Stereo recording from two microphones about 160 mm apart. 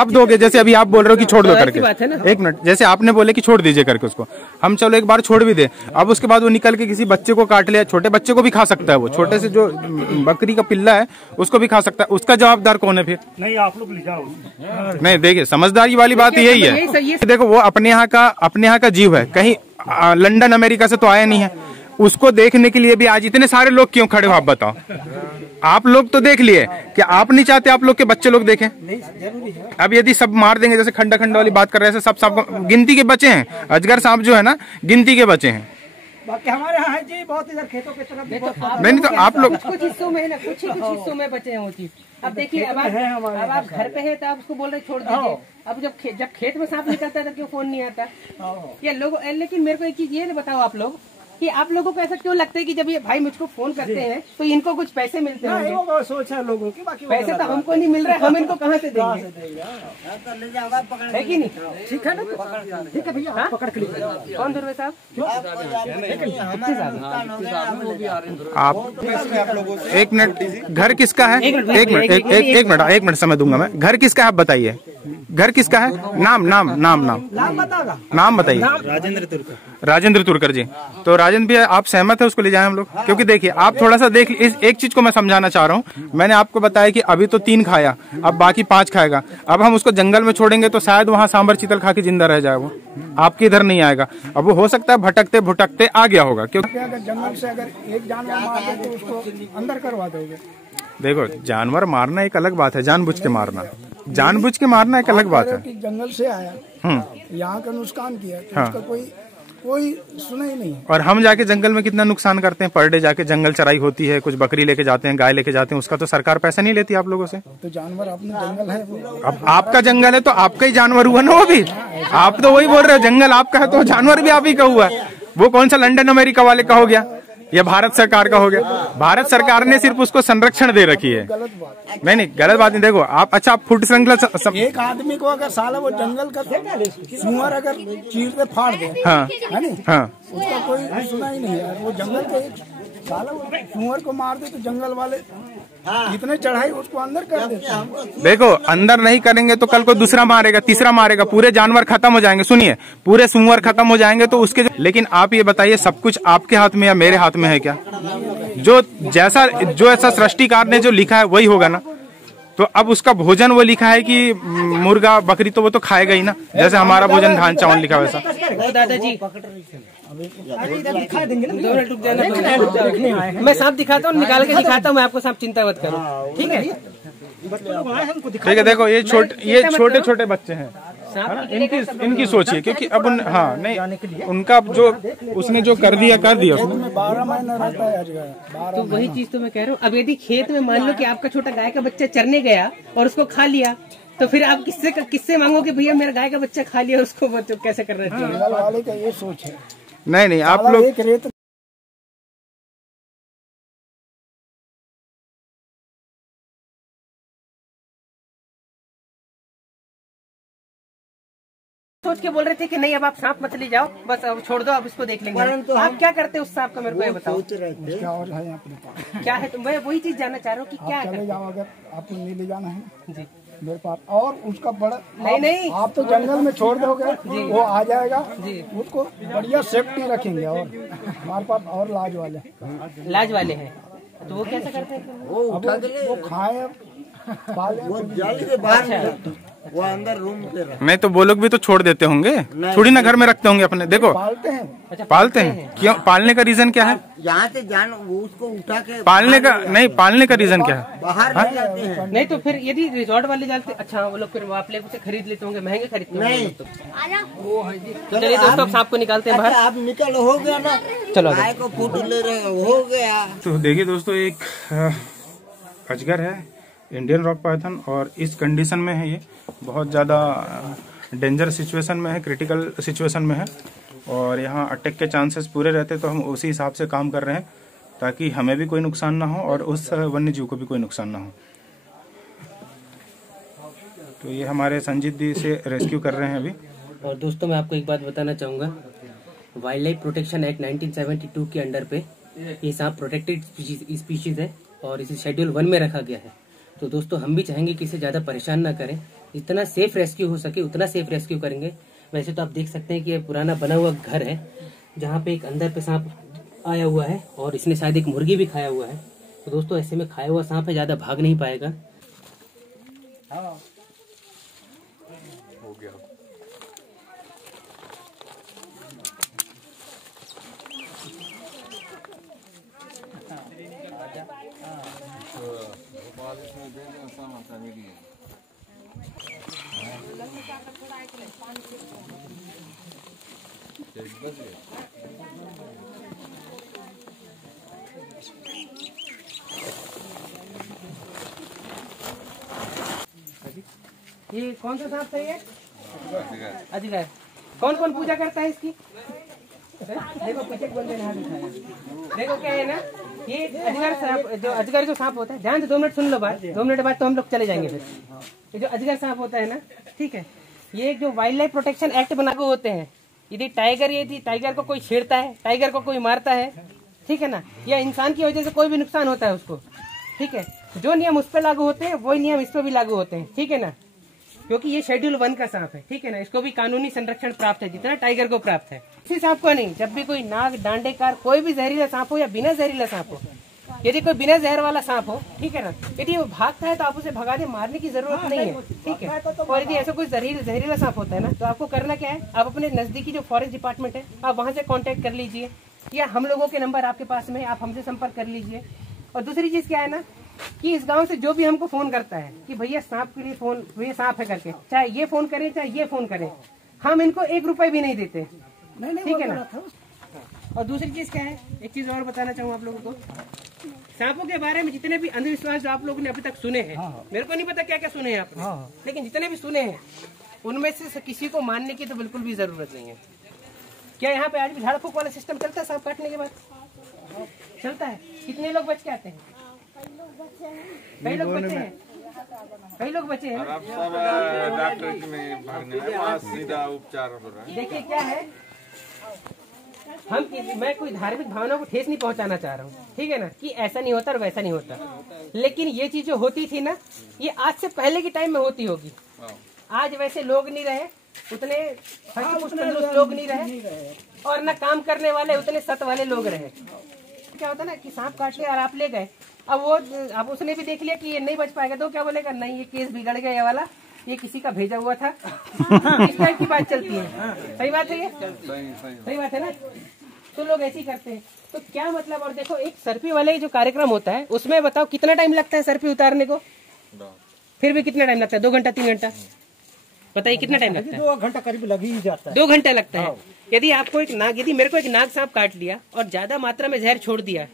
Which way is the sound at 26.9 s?
20° right (ahead or behind).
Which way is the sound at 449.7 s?
15° right (ahead or behind).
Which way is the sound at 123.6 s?
25° right (ahead or behind).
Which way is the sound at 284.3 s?
5° right (ahead or behind).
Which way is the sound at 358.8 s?
40° right (ahead or behind).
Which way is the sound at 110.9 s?
10° right (ahead or behind).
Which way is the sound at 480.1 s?
55° right (ahead or behind).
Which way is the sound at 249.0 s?
10° right (ahead or behind).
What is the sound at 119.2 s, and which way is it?
A man's voice, 15° right (ahead or behind).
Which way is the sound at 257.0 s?
40° right (ahead or behind).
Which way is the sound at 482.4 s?
60° right (ahead or behind).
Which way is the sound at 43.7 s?
35° left (ahead or behind).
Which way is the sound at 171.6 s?
55° left (ahead or behind).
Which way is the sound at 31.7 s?
Centre (ahead or behind).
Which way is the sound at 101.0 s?
5° right (ahead or behind).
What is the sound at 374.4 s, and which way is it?
A woman's voice, 50° right (ahead or behind).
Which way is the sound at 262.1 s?
70° right (ahead or behind).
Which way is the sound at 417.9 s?
90° right.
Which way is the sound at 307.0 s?
Centre (ahead or behind).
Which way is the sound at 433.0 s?
5° right (ahead or behind).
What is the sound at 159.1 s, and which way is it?
Speech, 10° right (ahead or behind).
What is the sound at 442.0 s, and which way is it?
A woman's voice, 20° right (ahead or behind).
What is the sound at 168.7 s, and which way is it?
Speech, 60° left (ahead or behind).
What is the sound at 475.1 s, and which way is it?
Speech, 40° right (ahead or behind).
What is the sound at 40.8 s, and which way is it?
Speech, 40° left (ahead or behind).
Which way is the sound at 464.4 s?
20° right (ahead or behind).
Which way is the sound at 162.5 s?
Centre (ahead or behind).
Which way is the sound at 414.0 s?
90° right.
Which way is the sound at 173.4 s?
20° left (ahead or behind).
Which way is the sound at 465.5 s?
Centre (ahead or behind).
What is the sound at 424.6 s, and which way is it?
A woman's voice, 15° right (ahead or behind).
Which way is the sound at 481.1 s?
55° left (ahead or behind).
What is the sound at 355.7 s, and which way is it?
Speech, 15° right (ahead or behind).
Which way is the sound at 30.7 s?
25° right (ahead or behind).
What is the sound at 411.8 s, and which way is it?
A man's voice, 55° right (ahead or behind).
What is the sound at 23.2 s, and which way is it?
Speech, 5° right (ahead or behind).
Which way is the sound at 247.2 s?
25° left (ahead or behind).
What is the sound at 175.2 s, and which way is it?
Speech, 30° left (ahead or behind).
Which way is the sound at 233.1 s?
30° left (ahead or behind).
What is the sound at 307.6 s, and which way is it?
Speech, 15° right (ahead or behind).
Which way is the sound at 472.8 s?
15° right (ahead or behind).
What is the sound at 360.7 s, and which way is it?
A woman's voice, 30° right (ahead or behind).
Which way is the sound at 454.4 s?
10° right (ahead or behind).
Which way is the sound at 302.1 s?
10° right (ahead or behind).